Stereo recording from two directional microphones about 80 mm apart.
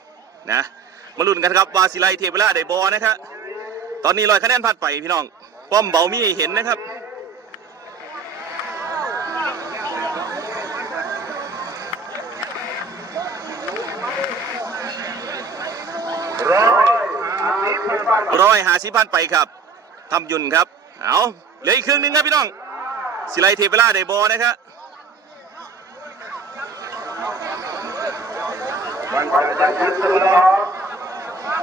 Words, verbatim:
นะมาลุ้นกันครับวาสิไลเทพเวลาได้บอนะครับตอนนี้ลอยคะแนนผ่านไปพี่น้องป้อมเบามีเห็นนะครับร้อยหาสิบพันไปครับทำยุนครับเอาเหลืออีกครึ่งนึงครับพี่น้องสิไลเทพเวลาได้บอนะครับวันวันจะคิดตัว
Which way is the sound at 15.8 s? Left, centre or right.
Right.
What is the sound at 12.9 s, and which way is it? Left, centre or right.
Vehicle, right.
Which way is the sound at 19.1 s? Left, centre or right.
Right.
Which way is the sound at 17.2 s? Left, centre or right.
Right.